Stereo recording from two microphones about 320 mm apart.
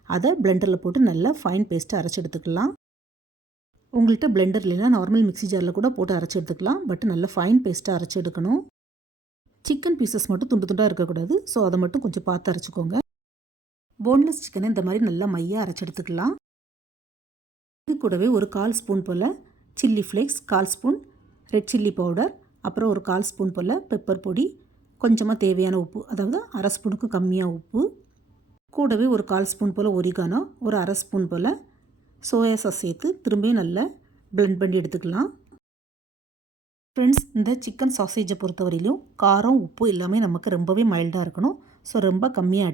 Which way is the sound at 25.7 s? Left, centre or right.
Right.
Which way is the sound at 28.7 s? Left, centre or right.
Centre.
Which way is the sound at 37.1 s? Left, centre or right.
Centre.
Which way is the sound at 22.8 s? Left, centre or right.
Right.